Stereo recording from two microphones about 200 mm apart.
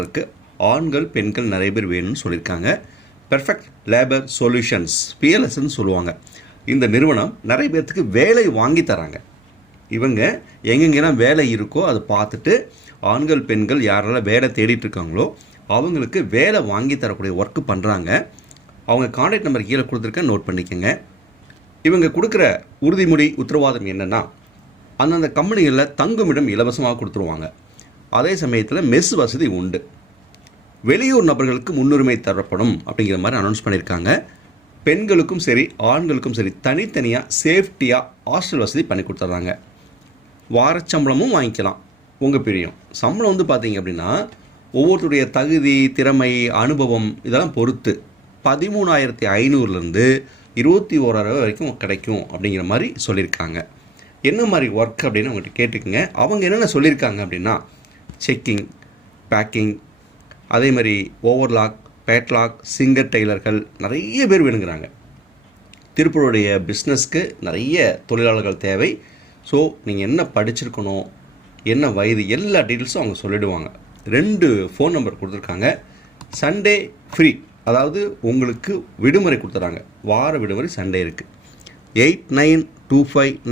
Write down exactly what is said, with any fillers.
இருக்கு. ஆண்கள் பெண்கள் நிறைய பேர் வேணும்னு சொல்லியிருக்காங்க. பெர்ஃபெக்ட் லேபர் சொல்யூஷன்ஸ் பிஎல்எஸ்ன்னு சொல்லுவாங்க. இந்த நிறுவனம் நிறைய பேர்த்துக்கு வேலை வாங்கி தராங்க. இவங்க எங்கெங்கெல்லாம் வேலை இருக்கோ அதை பார்த்துட்டு ஆண்கள் பெண்கள் யாரெல்லாம் வேலை தேடிட்டு இருக்காங்களோ அவங்களுக்கு வேலை வாங்கி தரக்கூடிய ஒர்க்கு பண்ணுறாங்க. அவங்க கான்டாக்ட் நம்பர் கீழே கொடுத்துருக்க, நோட் பண்ணிக்கோங்க. இவங்க கொடுக்குற உறுதிமொழி உத்தரவாதம் என்னென்னா, அந்தந்த கம்பெனிகளில் தங்குமிடம் இலவசமாக கொடுத்துருவாங்க. அதே சமயத்தில் மெஸ் வசதி உண்டு. வெளியூர் நபர்களுக்கு முன்னுரிமை தரப்படும் அப்படிங்கிற மாதிரி அனௌன்ஸ் பண்ணியிருக்காங்க. பெண்களுக்கும் சரி ஆண்களுக்கும் சரி தனித்தனியாக சேஃப்டியாக ஹாஸ்டல் வசதி பண்ணி கொடுத்துட்றாங்க. வாரச்சம்பளமும் வாங்கிக்கலாம், உங்கள் பிரியம். சம்பளம் வந்து பார்த்தீங்க அப்படின்னா ஒவ்வொருத்தருடைய தகுதி, திறமை, அனுபவம் இதெல்லாம் பொறுத்து பதிமூணாயிரத்தி ஐநூறுலேருந்து இருபத்தி ஓராயிரம் வரைக்கும் கிடைக்கும் அப்படிங்கிற மாதிரி சொல்லியிருக்காங்க. என்ன மாதிரி ஒர்க் அப்படின்னு அவங்ககிட்ட கேட்டுக்குங்க. அவங்க என்னென்ன சொல்லியிருக்காங்க அப்படின்னா, செக்கிங், பேக்கிங், அதே மாதிரி ஓவர்லாக், பேட்லாக், சிங்கர் டெய்லர்கள் நிறைய பேர் வேணுங்கிறாங்க. திருப்பூருடைய பிஸ்னஸ்க்கு நிறைய தொழிலாளர்கள் தேவை. ஸோ நீங்கள் என்ன படிச்சிருக்கணும், என்ன வயது, எல்லா டீட்டெயில்ஸும் அவங்க சொல்லிவிடுவாங்க. ரெண்டு ஃபோன் நம்பர் கொடுத்துருக்காங்க. சண்டே ஃப்ரீ, அதாவது உங்களுக்கு விடுமுறை கொடுத்துறாங்க. வார விடுமுறை சண்டே இருக்குது. Eight nine two five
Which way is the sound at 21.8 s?
55° left (ahead or behind).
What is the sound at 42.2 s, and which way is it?
A man's voice, 55° left (ahead or behind).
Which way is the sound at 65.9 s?
55° left (ahead or behind).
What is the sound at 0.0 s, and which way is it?
Speech, 55° left (ahead or behind).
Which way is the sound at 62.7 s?
55° left (ahead or behind).